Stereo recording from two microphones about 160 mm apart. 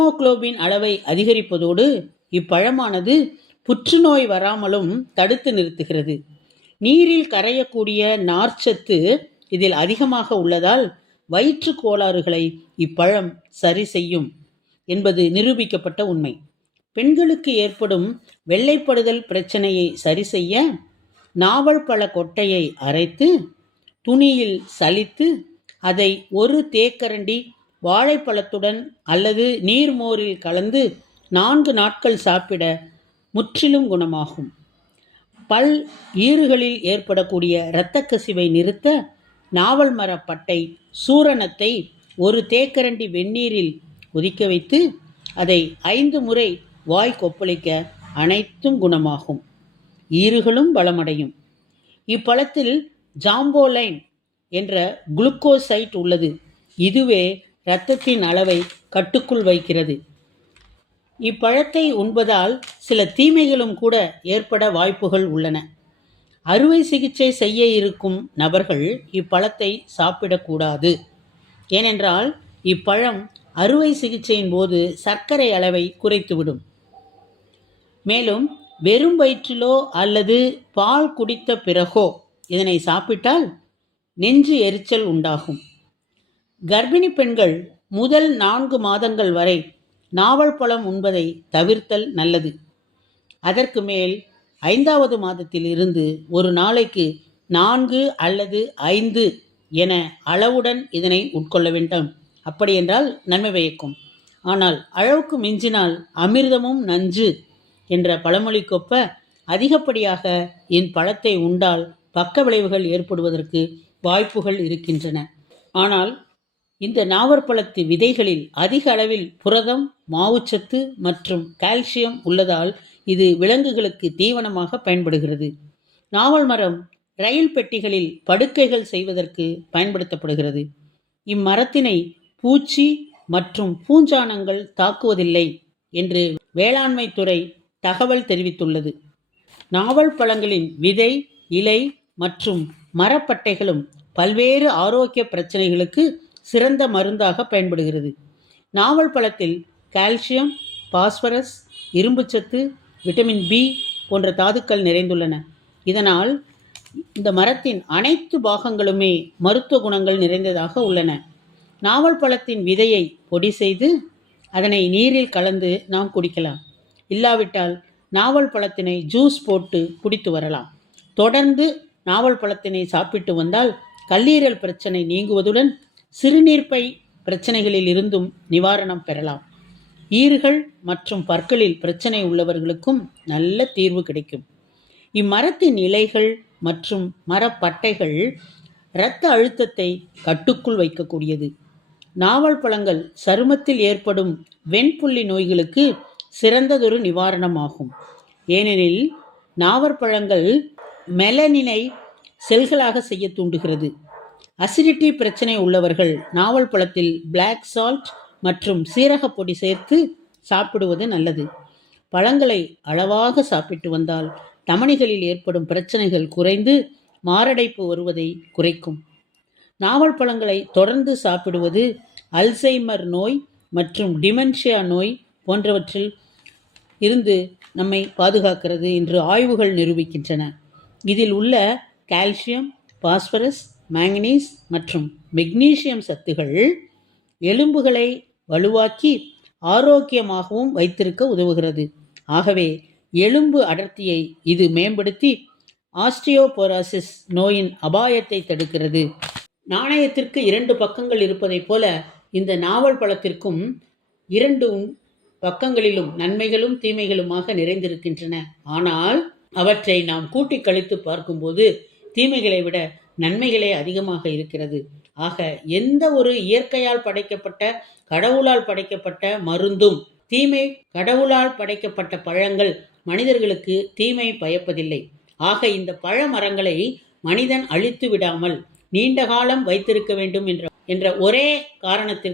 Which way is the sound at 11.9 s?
40° left (ahead or behind).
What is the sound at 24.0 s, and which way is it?
Speech, 40° left (ahead or behind).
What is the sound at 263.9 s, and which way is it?
Speech, 45° left (ahead or behind).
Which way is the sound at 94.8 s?
40° left (ahead or behind).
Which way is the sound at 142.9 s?
35° left (ahead or behind).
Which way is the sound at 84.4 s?
35° left (ahead or behind).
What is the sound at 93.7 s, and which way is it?
A woman's voice, 35° left (ahead or behind).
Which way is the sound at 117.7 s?
35° left (ahead or behind).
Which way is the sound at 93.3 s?
40° left (ahead or behind).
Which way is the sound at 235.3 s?
40° left (ahead or behind).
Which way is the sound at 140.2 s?
35° left (ahead or behind).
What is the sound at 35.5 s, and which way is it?
Speech, 40° left (ahead or behind).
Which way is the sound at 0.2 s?
35° left (ahead or behind).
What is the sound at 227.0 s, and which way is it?
Speech, 40° left (ahead or behind).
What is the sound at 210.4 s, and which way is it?
Speech, 35° left (ahead or behind).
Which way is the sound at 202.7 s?
40° left (ahead or behind).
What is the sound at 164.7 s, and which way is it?
A woman's voice, 40° left (ahead or behind).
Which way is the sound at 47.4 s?
35° left (ahead or behind).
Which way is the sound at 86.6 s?
35° left (ahead or behind).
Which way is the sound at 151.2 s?
35° left (ahead or behind).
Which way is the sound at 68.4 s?
40° left (ahead or behind).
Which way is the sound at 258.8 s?
45° left (ahead or behind).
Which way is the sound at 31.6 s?
35° left (ahead or behind).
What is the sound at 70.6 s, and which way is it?
A woman's voice, 40° left (ahead or behind).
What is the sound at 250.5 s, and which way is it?
Speech, 45° left (ahead or behind).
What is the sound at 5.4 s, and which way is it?
Speech, 40° left (ahead or behind).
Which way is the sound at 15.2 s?
35° left (ahead or behind).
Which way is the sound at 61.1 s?
35° left (ahead or behind).